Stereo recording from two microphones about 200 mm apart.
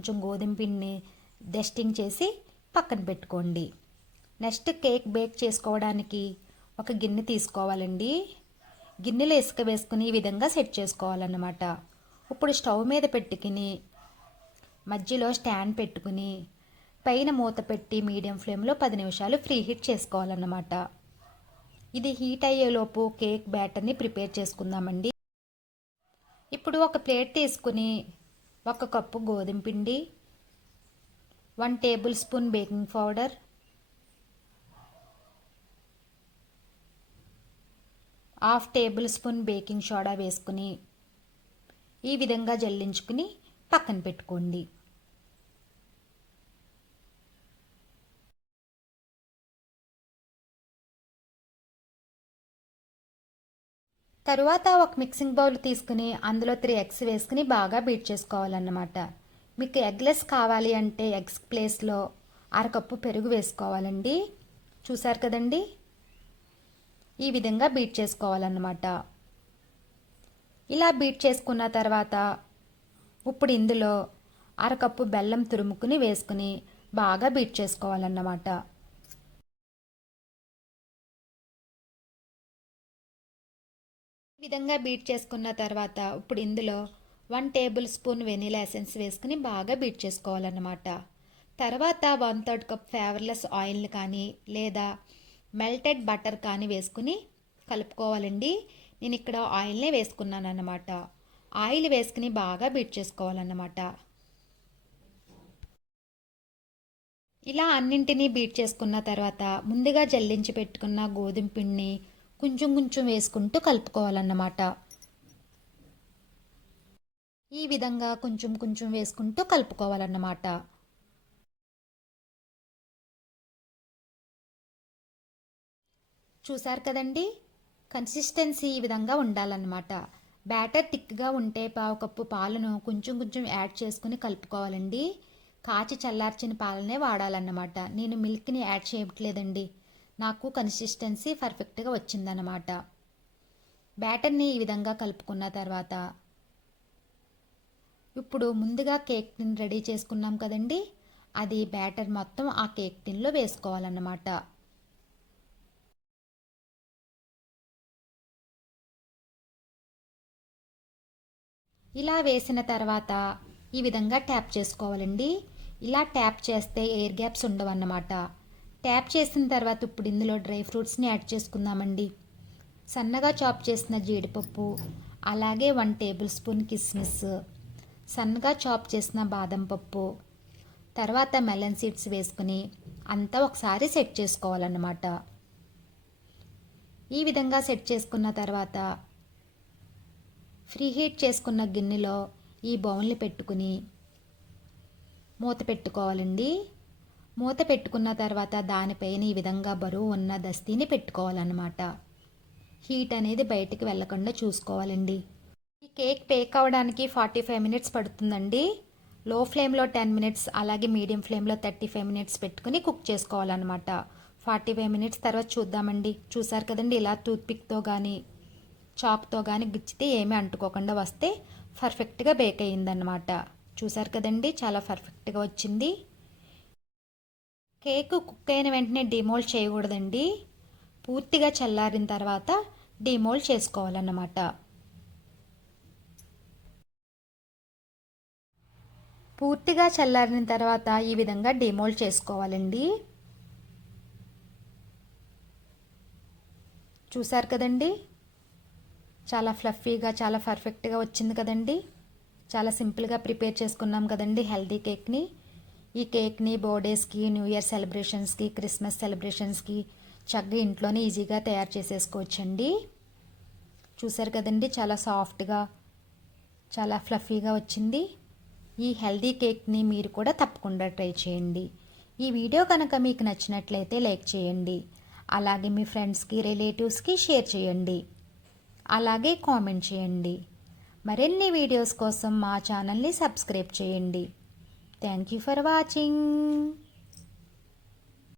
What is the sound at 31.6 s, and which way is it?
A woman's voice, 20° left (ahead or behind).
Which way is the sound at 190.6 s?
20° left (ahead or behind).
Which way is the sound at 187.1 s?
20° left (ahead or behind).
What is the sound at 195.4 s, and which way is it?
A woman's voice, 20° left (ahead or behind).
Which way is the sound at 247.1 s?
15° left (ahead or behind).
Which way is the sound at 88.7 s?
25° left (ahead or behind).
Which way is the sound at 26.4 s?
20° left (ahead or behind).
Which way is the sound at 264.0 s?
15° left (ahead or behind).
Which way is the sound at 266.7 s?
15° left (ahead or behind).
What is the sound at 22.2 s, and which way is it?
A woman's voice, 20° left (ahead or behind).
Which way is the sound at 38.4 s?
20° left (ahead or behind).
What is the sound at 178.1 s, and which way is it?
A woman's voice, 20° left (ahead or behind).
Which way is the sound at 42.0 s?
20° left (ahead or behind).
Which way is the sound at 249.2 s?
15° left (ahead or behind).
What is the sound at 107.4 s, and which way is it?
A woman's voice, 30° left (ahead or behind).